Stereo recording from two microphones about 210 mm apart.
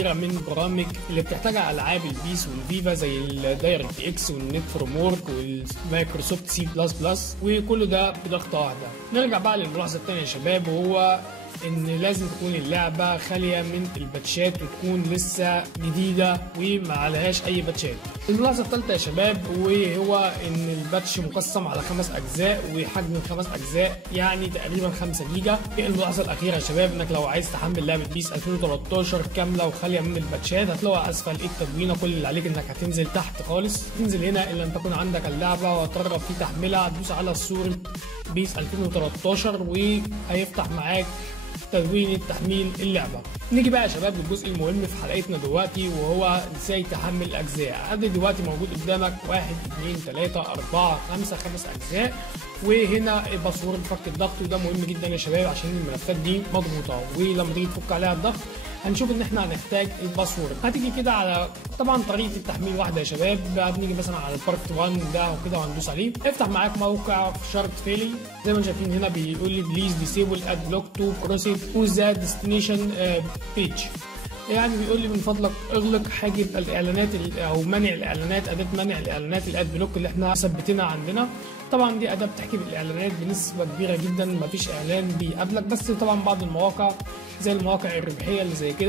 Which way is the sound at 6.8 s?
40° right (ahead or behind).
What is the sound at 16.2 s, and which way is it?
A man's voice, 35° right (ahead or behind).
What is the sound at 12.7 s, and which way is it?
A man's voice, 40° right (ahead or behind).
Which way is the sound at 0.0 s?
35° right (ahead or behind).